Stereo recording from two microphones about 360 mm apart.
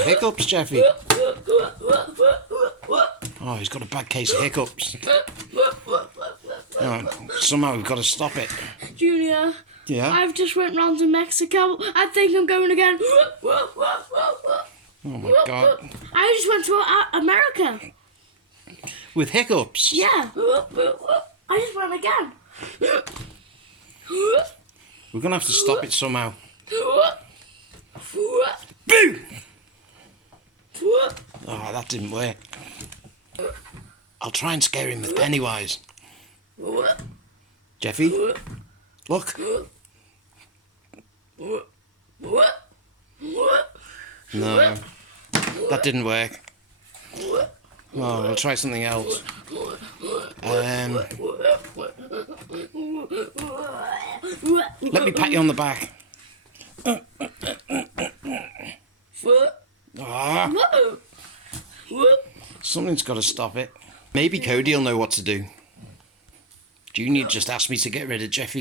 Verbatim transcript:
Hiccups, Jeffy. Oh, he's got a bad case of hiccups. Oh, somehow we've got to stop it. Junior. Yeah? I've just went round to Mexico. I think I'm going again. Oh my God. I just went to uh, America. With hiccups? Yeah. I just went again. We're going to have to stop it somehow. Boo! Oh, that didn't work. I'll try and scare him with Pennywise. Jeffy, look. No, that didn't work. Oh, I'll try something else. Um, let me pat you on the back. Ah. Something's got to stop it. Maybe Cody will know what to do. Junior just asked me to get rid of Jeffy.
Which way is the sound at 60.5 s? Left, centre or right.
Centre.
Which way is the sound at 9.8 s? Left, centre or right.
Centre.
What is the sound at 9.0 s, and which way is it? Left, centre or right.
Speech, centre.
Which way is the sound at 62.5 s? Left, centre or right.
Centre.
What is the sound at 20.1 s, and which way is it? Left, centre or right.
A woman's voice, centre.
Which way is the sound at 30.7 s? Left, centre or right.
Centre.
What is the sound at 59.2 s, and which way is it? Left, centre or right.
Speech, centre.